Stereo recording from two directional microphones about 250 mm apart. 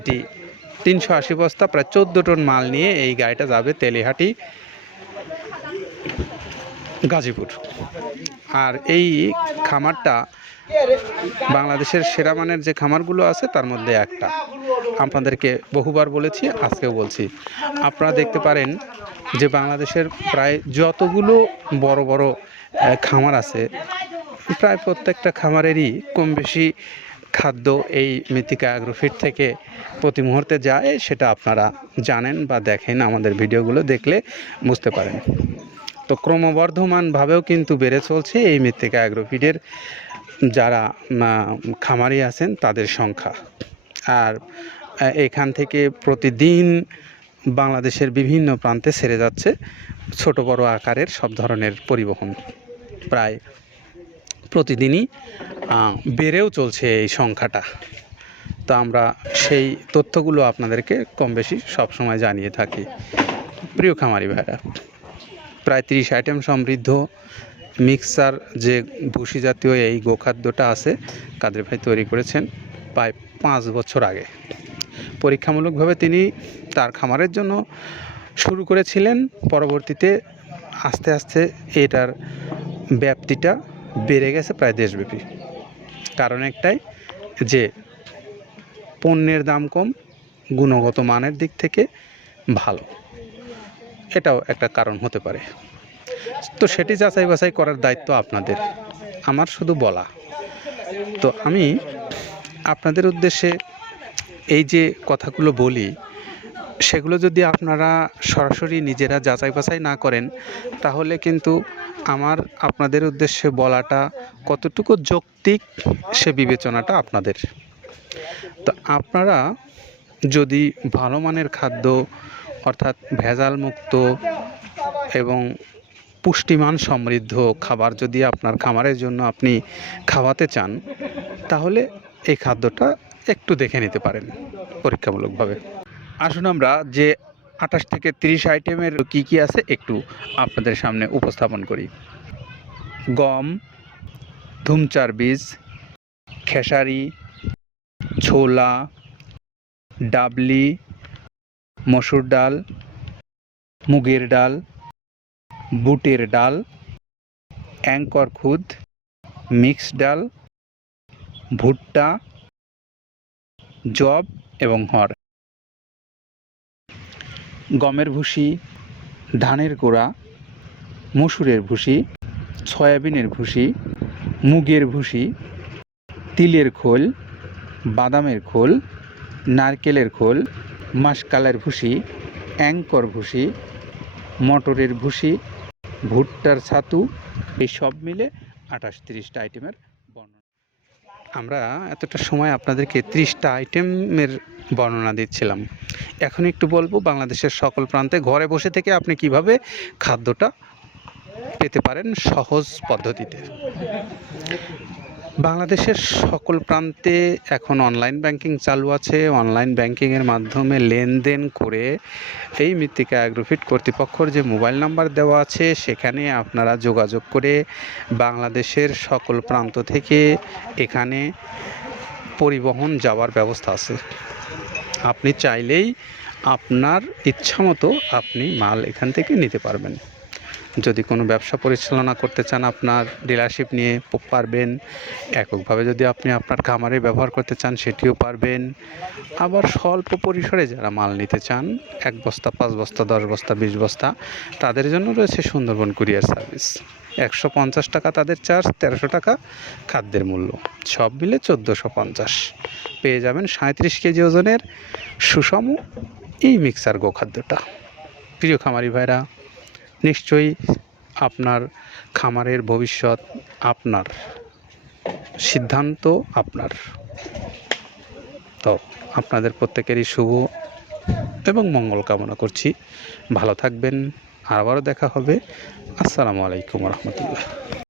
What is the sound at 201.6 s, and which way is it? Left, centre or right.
Speech, right.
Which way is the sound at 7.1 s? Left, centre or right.
Right.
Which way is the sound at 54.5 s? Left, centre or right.
Right.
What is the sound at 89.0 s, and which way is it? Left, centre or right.
Speech, right.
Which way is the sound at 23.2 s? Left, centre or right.
Right.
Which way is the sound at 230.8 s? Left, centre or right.
Right.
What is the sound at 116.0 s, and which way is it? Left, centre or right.
Speech, right.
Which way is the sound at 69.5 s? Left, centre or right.
Right.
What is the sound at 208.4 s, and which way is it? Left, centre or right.
Speech, right.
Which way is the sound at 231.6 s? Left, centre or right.
Right.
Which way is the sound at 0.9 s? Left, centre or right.
Right.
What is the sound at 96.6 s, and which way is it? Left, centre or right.
Speech, right.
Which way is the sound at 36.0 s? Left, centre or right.
Right.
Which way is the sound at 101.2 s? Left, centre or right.
Right.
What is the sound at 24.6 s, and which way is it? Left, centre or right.
Speech, right.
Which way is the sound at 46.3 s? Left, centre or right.
Right.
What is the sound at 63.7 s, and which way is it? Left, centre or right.
Speech, right.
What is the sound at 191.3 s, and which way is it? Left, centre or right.
Speech, right.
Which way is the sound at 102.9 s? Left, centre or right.
Right.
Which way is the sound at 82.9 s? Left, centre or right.
Right.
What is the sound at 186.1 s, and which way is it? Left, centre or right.
Speech, right.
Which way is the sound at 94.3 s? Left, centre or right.
Right.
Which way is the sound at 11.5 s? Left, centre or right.
Right.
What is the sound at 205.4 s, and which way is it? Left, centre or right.
Speech, right.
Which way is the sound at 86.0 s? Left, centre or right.
Right.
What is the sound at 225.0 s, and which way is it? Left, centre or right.
Speech, right.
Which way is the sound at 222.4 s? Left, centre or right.
Right.